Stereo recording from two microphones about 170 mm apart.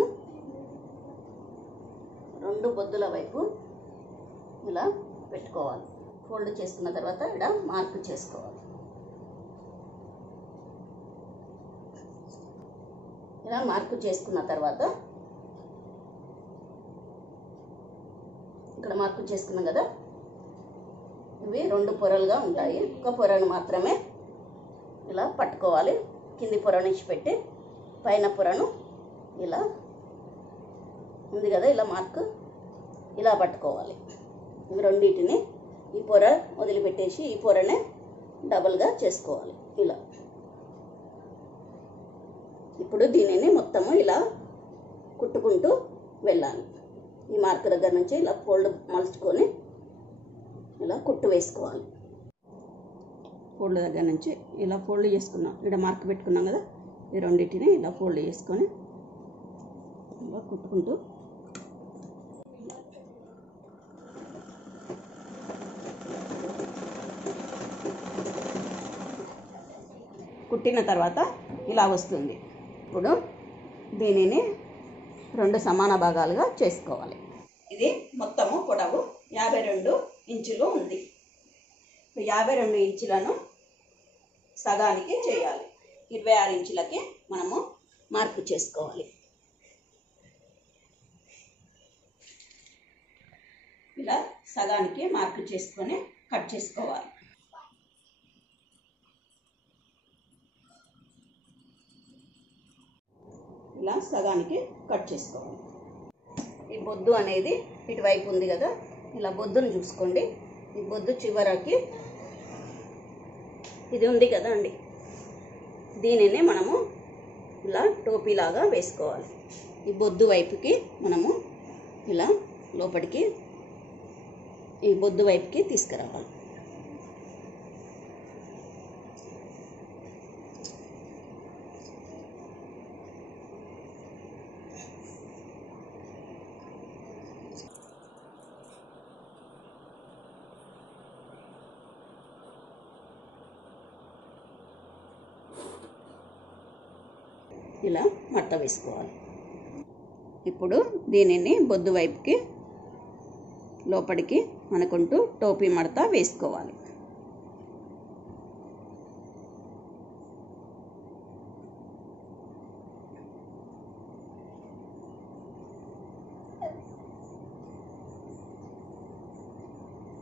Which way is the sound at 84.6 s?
15° left (ahead or behind).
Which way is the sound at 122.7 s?
70° left (ahead or behind).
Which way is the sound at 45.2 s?
20° left (ahead or behind).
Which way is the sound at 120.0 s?
80° left.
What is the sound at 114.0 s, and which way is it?
A woman's voice, 20° left (ahead or behind).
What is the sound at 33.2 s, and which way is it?
A woman's voice, 5° left (ahead or behind).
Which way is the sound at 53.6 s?
55° right (ahead or behind).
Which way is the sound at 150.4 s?
Centre (ahead or behind).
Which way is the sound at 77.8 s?
45° left (ahead or behind).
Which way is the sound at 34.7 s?
15° left (ahead or behind).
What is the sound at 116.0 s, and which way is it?
A woman's voice, 10° left (ahead or behind).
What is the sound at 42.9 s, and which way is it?
A woman's voice, 15° left (ahead or behind).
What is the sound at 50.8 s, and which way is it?
Speech, 20° left (ahead or behind).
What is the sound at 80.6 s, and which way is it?
A woman's voice, 10° left (ahead or behind).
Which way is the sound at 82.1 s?
10° left (ahead or behind).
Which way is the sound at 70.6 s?
15° left (ahead or behind).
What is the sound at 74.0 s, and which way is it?
A woman's voice, 15° left (ahead or behind).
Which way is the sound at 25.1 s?
5° right (ahead or behind).